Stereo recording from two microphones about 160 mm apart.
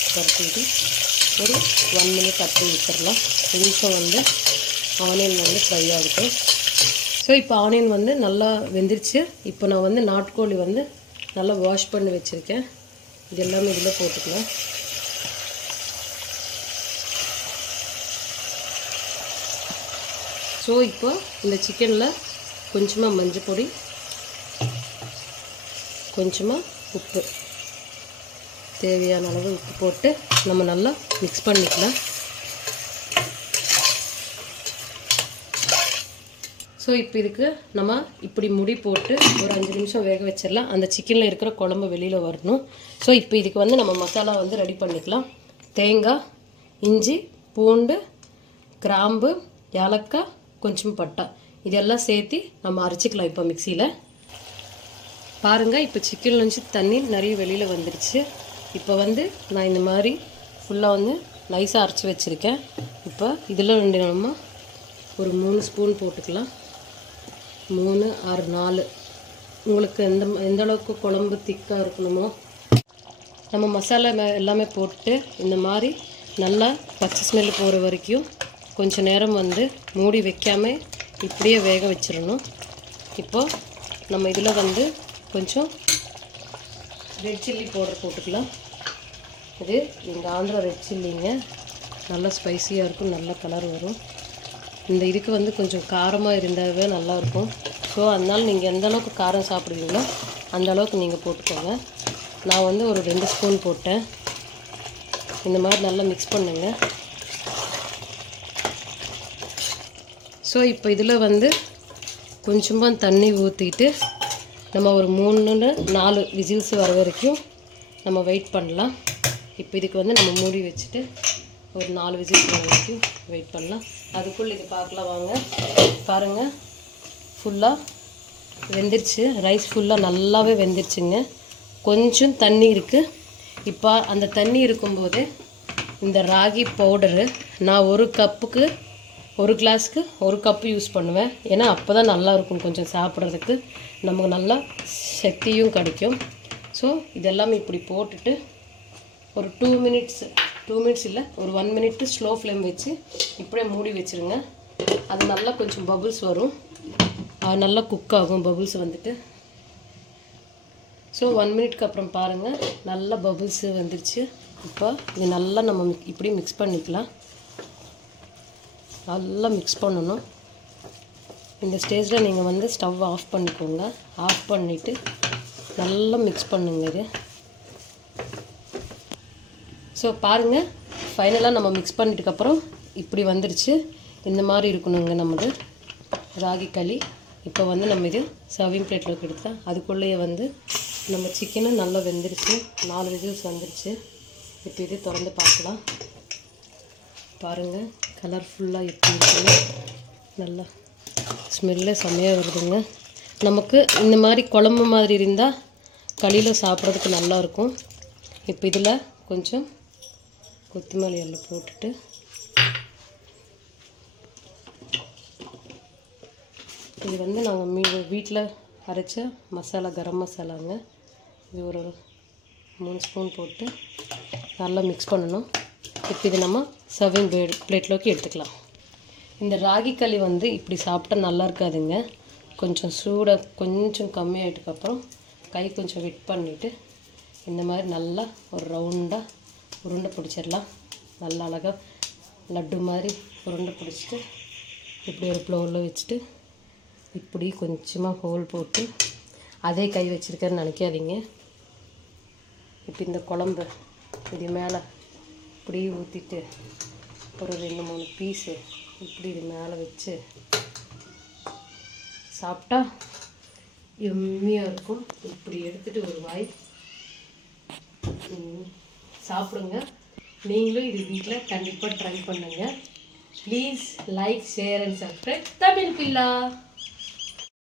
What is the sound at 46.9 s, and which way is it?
Speech, 40° left (ahead or behind).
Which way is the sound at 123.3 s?
60° left (ahead or behind).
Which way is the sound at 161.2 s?
55° left (ahead or behind).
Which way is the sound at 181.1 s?
30° left (ahead or behind).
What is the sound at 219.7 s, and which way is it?
Speech, 35° left (ahead or behind).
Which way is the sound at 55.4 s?
70° left (ahead or behind).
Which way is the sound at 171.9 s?
40° left (ahead or behind).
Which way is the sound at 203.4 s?
45° left (ahead or behind).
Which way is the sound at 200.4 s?
55° left (ahead or behind).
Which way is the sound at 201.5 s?
40° left (ahead or behind).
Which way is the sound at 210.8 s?
40° left (ahead or behind).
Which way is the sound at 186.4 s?
40° left (ahead or behind).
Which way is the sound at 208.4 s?
35° left (ahead or behind).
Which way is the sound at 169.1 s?
35° left (ahead or behind).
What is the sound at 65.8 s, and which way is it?
Speech, 70° left (ahead or behind).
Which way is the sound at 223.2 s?
40° left (ahead or behind).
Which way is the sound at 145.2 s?
55° left (ahead or behind).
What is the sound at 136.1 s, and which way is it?
Speech, 55° left (ahead or behind).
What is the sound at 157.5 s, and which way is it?
A woman's voice, 45° left (ahead or behind).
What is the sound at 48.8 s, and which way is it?
Speech, 45° left (ahead or behind).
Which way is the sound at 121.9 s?
60° left (ahead or behind).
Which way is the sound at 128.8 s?
45° left (ahead or behind).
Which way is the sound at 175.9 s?
35° left (ahead or behind).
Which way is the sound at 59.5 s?
80° left.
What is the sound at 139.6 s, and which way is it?
A woman's voice, 40° left (ahead or behind).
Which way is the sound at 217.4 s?
35° left (ahead or behind).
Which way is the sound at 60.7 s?
35° left (ahead or behind).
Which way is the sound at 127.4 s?
35° left (ahead or behind).